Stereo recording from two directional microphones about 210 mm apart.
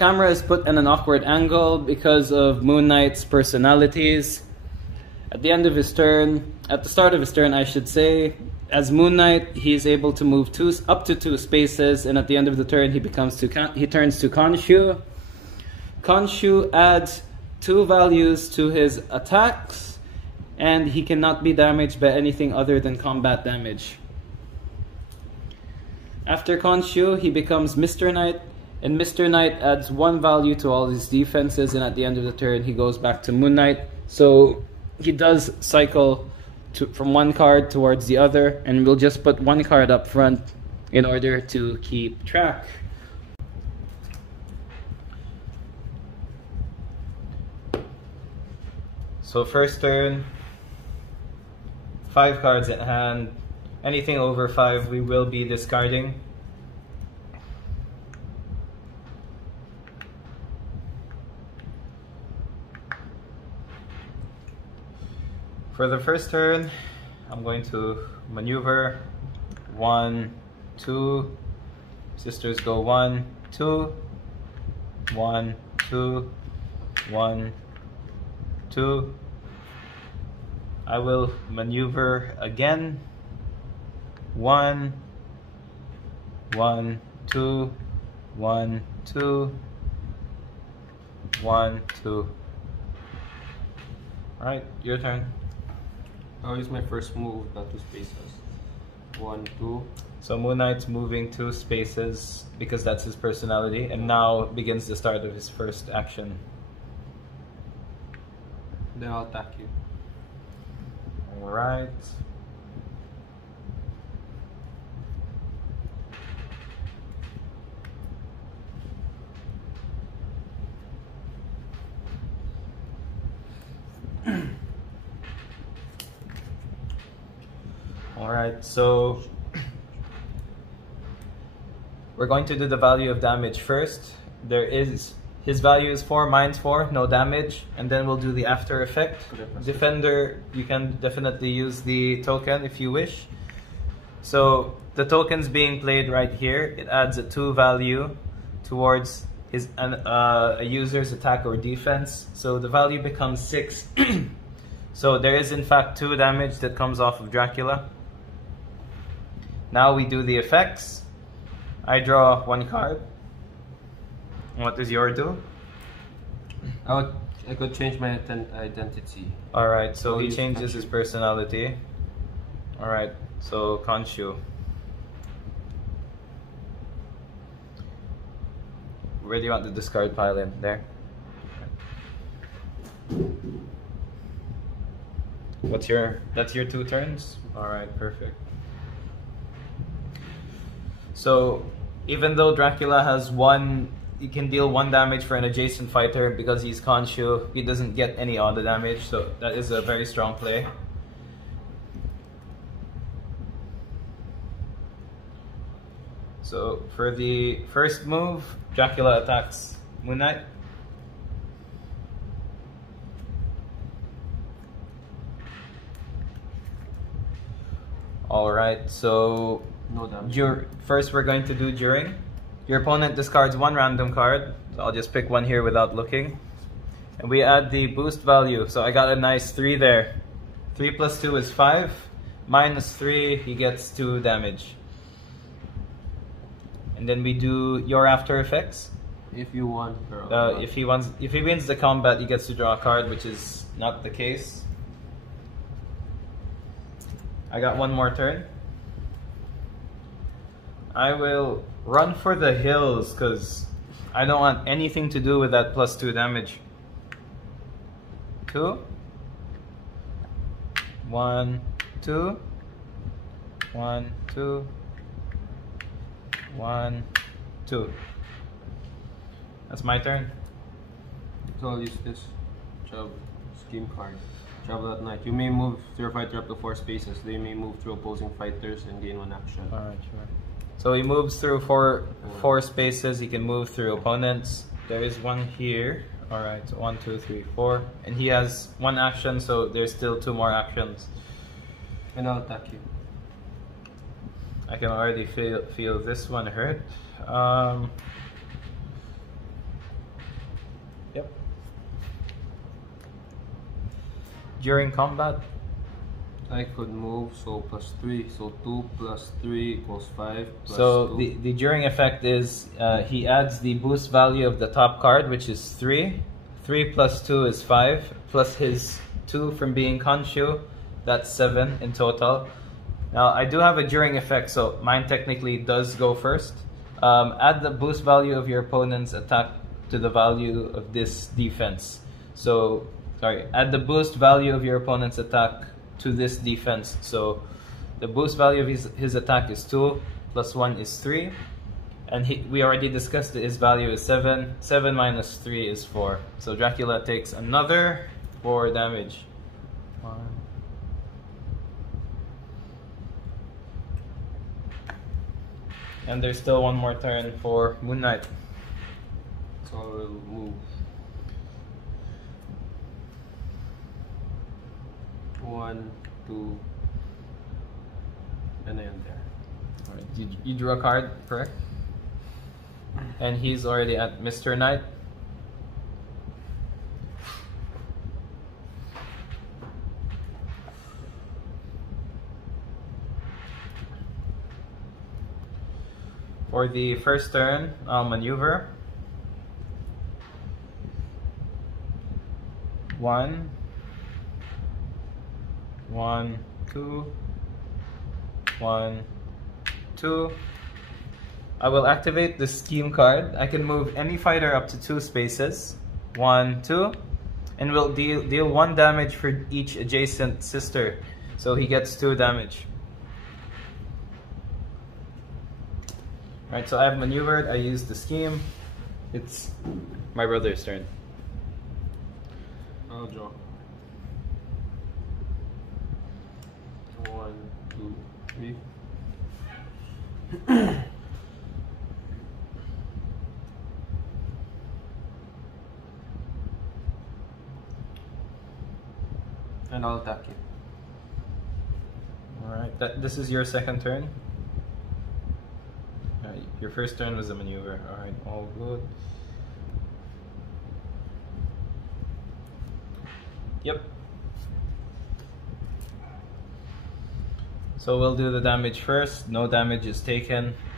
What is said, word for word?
Camera is put in an awkward angle because of Moon Knight's personalities. At the end of his turn, at the start of his turn I should say, as Moon Knight he's able to move two, up to two spaces, and at the end of the turn he becomes to he turns to Khonshu. Khonshu adds two values to his attacks, and he cannot be damaged by anything other than combat damage. After Khonshu, he becomes Mister Knight, and Mister Knight adds one value to all his defenses, and at the end of the turn he goes back to Moon Knight. So he does cycle to, from one card towards the other, and we'll just put one card up front in order to keep track. So first turn, five cards at hand. Anything over five we will be discarding. For the first turn, I'm going to maneuver one, two. Sisters go one, two, one, two, one, two. I will maneuver again. One, one, two, one, two, one, two. Alright, your turn. I'll use my first move, not two spaces. One, two. So Moon Knight's moving two spaces because that's his personality, and now begins the start of his first action. Then I'll attack you. Alright. Alright, so we're going to do the value of damage first. There is, his value is four, mine's four, no damage, and then we'll do the after effect. Defender, you can definitely use the token if you wish. So the token's being played right here. It adds a two value towards his uh, a user's attack or defense. So the value becomes six. So there is in fact two damage that comes off of Dracula. Now we do the effects. I draw one card. What does yours do? I would, I could change my identity. Alright, so he changes his personality. Alright, so Khonshu. Where do you want the discard pile in? There? What's your, that's your two turns? Alright, perfect. So, even though Dracula has one, he can deal one damage for an adjacent fighter because he's Khonshu, he doesn't get any auto damage, so that is a very strong play. So, for the first move, Dracula attacks Moon Knight. Alright, so no damage. Your, first we're going to do during. Your opponent discards one random card. So I'll just pick one here without looking. And we add the boost value. So I got a nice three there. three plus two is five. Minus three, he gets two damage. And then we do your After Effects. If you want, girl. Uh, if he wants, if he wins the combat, he gets to draw a card, which is not the case. I got one more turn. I will run for the hills because I don't want anything to do with that plus two damage. Two. One, two. One, two. One, two. That's my turn. So I'll use this Chubb scheme card. Travel at night. You may move your fighter up to four spaces. They may move through opposing fighters and gain one action. Alright, sure. So he moves through four four spaces. He can move through opponents. There is one here. Alright, so one, two, three, four. And he has one action, so there's still two more actions. And I'll attack you. I can already feel feel this one hurt. Um, yep. During combat, I could move, so plus three. So two plus three equals five. Plus so two. the the during effect is uh, he adds the boost value of the top card, which is three. Three plus two is five. Plus his two from being Khonshu, that's seven in total. Now I do have a during effect, so mine technically does go first. Um, add the boost value of your opponent's attack to the value of this defense. So, sorry, add the boost value of your opponent's attack to this defense. So, the boost value of his, his attack is two, plus one is three. And he, we already discussed that his value is seven. seven minus three is four. So, Dracula takes another four damage. One. And there's still one more turn for Moon Knight. So I'll move. One, two, and then there. Alright, you, you drew a card, correct? And he's already at Mister Knight. For the first turn, I'll maneuver. One, one, two, one, two. I will activate the scheme card. I can move any fighter up to two spaces. One, two, and will deal deal one damage for each adjacent sister. So he gets two damage. Alright, so I have maneuvered, I used the scheme. It's my brother's turn. I'll draw. One, two, three. And I'll attack you. Alright, that this is your second turn. Your first turn was a maneuver. Alright, all good. Yep. So we'll do the damage first. No damage is taken.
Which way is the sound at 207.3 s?
20° left (ahead or behind).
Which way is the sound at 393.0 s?
15° left (ahead or behind).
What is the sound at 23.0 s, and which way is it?
A man's voice, 35° right (ahead or behind).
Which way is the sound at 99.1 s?
10° right (ahead or behind).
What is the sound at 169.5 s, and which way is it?
Speech, 20° left (ahead or behind).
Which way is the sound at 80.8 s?
20° left (ahead or behind).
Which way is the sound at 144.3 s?
10° left (ahead or behind).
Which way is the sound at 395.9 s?
15° left (ahead or behind).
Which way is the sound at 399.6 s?
15° left (ahead or behind).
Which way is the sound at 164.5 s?
10° left (ahead or behind).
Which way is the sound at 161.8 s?
20° left (ahead or behind).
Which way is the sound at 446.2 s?
20° left (ahead or behind).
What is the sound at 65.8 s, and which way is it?
A man's voice, 25° left (ahead or behind).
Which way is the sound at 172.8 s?
20° left (ahead or behind).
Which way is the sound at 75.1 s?
20° left (ahead or behind).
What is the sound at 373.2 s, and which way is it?
Speech, 20° left (ahead or behind).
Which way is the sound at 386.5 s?
20° left (ahead or behind).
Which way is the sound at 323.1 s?
15° left (ahead or behind).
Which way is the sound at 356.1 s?
30° left (ahead or behind).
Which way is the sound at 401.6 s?
20° left (ahead or behind).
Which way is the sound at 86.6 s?
20° left (ahead or behind).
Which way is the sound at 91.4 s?
20° left (ahead or behind).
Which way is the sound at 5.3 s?
25° right (ahead or behind).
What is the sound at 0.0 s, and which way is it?
Speech, 15° right (ahead or behind).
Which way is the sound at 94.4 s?
25° left (ahead or behind).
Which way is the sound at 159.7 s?
20° left (ahead or behind).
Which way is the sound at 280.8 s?
25° left (ahead or behind).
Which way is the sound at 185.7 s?
40° left (ahead or behind).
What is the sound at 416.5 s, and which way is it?
Speech, 20° left (ahead or behind).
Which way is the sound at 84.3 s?
20° left (ahead or behind).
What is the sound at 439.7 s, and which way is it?
Speech, 10° left (ahead or behind).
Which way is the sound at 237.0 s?
25° left (ahead or behind).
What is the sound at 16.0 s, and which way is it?
Speech, 30° right (ahead or behind).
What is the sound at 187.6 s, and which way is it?
Speech, 20° left (ahead or behind).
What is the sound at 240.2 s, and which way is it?
Speech, 25° left (ahead or behind).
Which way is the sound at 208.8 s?
30° left (ahead or behind).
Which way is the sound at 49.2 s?
25° left (ahead or behind).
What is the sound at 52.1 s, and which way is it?
A man's voice, 30° left (ahead or behind).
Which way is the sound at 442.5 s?
20° left (ahead or behind).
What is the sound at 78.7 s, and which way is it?
Speech, 20° left (ahead or behind).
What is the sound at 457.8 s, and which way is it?
Speech, 25° left (ahead or behind).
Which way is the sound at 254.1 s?
20° left (ahead or behind).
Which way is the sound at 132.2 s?
25° left (ahead or behind).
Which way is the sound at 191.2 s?
25° left (ahead or behind).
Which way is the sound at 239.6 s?
15° left (ahead or behind).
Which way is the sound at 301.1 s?
30° left (ahead or behind).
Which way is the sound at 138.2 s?
20° left (ahead or behind).